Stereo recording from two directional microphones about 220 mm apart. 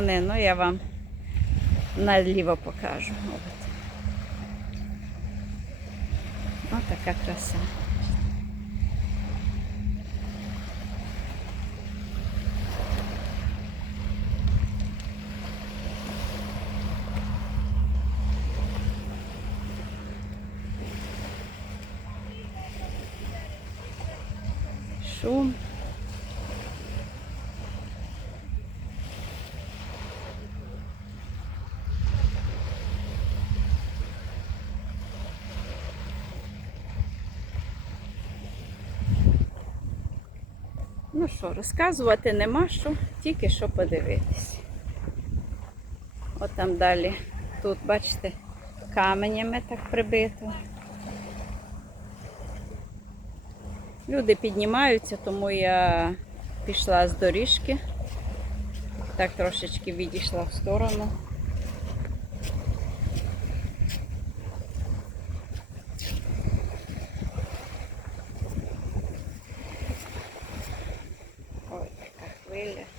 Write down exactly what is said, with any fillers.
Ну, я вам наліво покажу. От. Ось така краса. Шум. Ну що, розказувати нема що, тільки що подивитись. От там далі, тут, бачите, каменями так прибито. Люди піднімаються, тому я пішла з доріжки, так трошечки відійшла в сторону. Ой, така хвиля.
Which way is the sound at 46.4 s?
10° right (ahead or behind).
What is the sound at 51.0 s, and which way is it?
Boat, 25° left (ahead or behind).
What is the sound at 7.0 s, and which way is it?
Speech, 5° right (ahead or behind).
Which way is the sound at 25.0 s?
10° right (ahead or behind).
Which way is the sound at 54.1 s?
10° right (ahead or behind).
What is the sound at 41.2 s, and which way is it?
Speech, 10° right (ahead or behind).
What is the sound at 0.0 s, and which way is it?
Speech, 10° right (ahead or behind).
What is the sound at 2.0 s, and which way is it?
Speech, 10° right (ahead or behind).